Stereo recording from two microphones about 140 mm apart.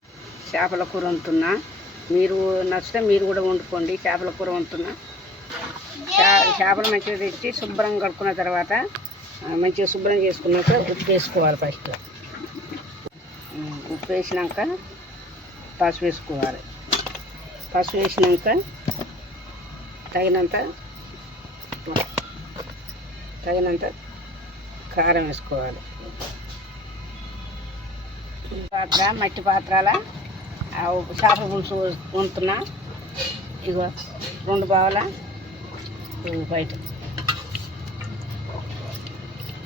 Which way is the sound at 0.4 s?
Centre (ahead or behind).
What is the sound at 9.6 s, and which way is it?
Speech, 50° right (ahead or behind).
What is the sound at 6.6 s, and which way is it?
Speech, 5° right (ahead or behind).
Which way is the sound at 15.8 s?
5° right (ahead or behind).